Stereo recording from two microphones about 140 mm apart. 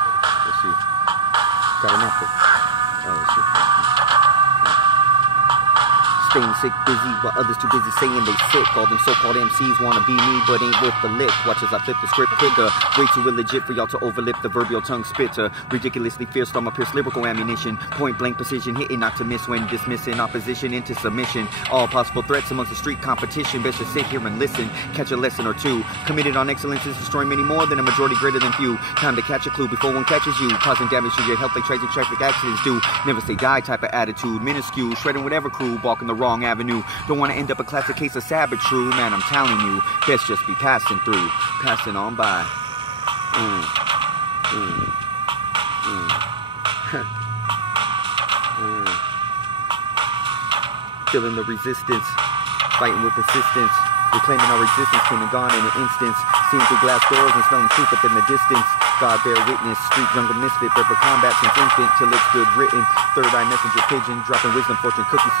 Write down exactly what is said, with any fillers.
Così. Caramato. Oh, shit. Staying sick, busy, while others too busy saying they sick. All them so-called M Cs wanna be me, but ain't worth the lick. Watch as I flip the script quicker. Way too illegit for y'all to overlip the verbal tongue spitter. Ridiculously fierce, stomach pierce lyrical ammunition. Point blank precision, hitting not to miss when dismissing opposition into submission. All possible threats amongst the street competition. Best to sit here and listen, catch a lesson or two. Committed on excellence is destroying many more than a majority greater than few. Time to catch a clue before one catches you. Causing damage to your health like tragic traffic accidents do. Never say die type of attitude. Minuscule, shredding whatever crew, walking the wrong avenue. Don't want to end up a classic case of Sabbath true. Man, I'm telling you, best just be passing through, passing on by. Mm. Mm. Mm. mm. Feeling the resistance, fighting with persistence, reclaiming our existence, came and gone in an instance. Seeing through glass doors and smelling truth within the distance. God bear witness, street jungle misfit, bred for combat since infant till it's good written. Third eye messenger pigeon, dropping wisdom, fortune cookies.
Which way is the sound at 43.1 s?
35° right (ahead or behind).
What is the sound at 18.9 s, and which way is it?
Speech, 25° left (ahead or behind).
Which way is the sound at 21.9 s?
25° left (ahead or behind).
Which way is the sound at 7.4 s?
30° right (ahead or behind).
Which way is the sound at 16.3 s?
25° left (ahead or behind).